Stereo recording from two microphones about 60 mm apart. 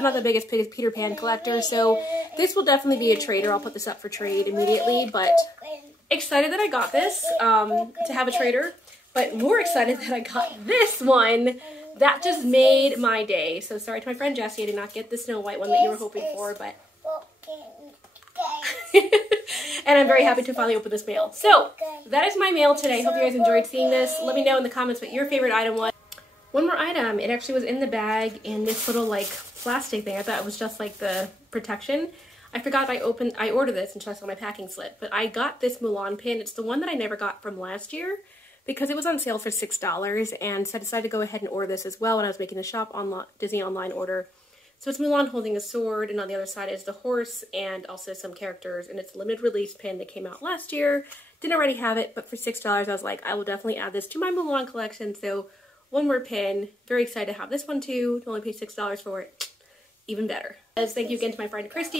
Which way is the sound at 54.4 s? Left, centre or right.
Centre.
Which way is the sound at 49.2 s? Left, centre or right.
Centre.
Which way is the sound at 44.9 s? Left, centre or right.
Centre.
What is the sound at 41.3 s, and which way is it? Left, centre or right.
Speech, left.